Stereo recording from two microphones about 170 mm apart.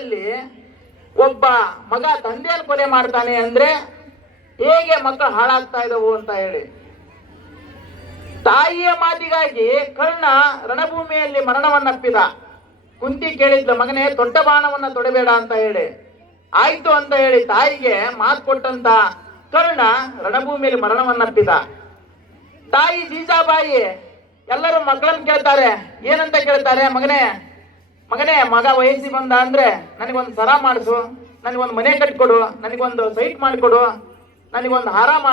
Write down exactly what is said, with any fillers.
ಒಬ್ಬ ಮಗ ತಂದೆಯನ್ನು ಕೊಲೆ ಮಾಡ್ತಾನೆ ಅಂದ್ರೆ ಹೇಗೆ ಮಕ್ಕಳು ಹಾಳಾಗ್ತಾ ಇದಾವು ಅಂತ ಹೇಳಿ. ತಾಯಿಯ ಮಾತಿಗಾಗಿ ಕರ್ಣ ರಣಭೂಮಿಯಲ್ಲಿ ಮರಣವನ್ನಪ್ಪಿದ. ಕುಂತಿ ಕೇಳಿದ್ಲು, ಮಗನೇ ದೊಡ್ಡ ಬಾಣವನ್ನ ತೊಡಬೇಡ ಅಂತ ಹೇಳಿ. ಆಯ್ತು ಅಂತ ಹೇಳಿ ತಾಯಿಗೆ ಮಾತು ಕೊಟ್ಟಂತ ಕರ್ಣ ರಣಭೂಮಿಯಲ್ಲಿ ಮರಣವನ್ನಪ್ಪಿದ. ತಾಯಿ ಜೀಜಾಬಾಯಿ ಎಲ್ಲರೂ ಮಕ್ಕಳನ್ನ ಕೇಳ್ತಾರೆ. ಏನಂತ ಕೇಳ್ತಾರೆ? ಮಗನೇ ಮಗನೇ ಮಗ ವಯಸ್ಸಿ ಬಂದ ಅಂದ್ರೆ ನನಗೊಂದು ಸರ ಮಾಡಿಸು, ನನಗೊಂದು ಮನೆ ಕಟ್ಕೊಡು, ನನಗೊಂದು ಸೈಟ್ ಮಾಡಿಕೊಡು, ನನಗೊಂದು ಹಾರ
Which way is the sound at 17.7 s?
25° left (ahead or behind).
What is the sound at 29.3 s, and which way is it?
A man's voice, 15° left (ahead or behind).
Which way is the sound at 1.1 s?
35° left (ahead or behind).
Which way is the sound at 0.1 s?
15° left (ahead or behind).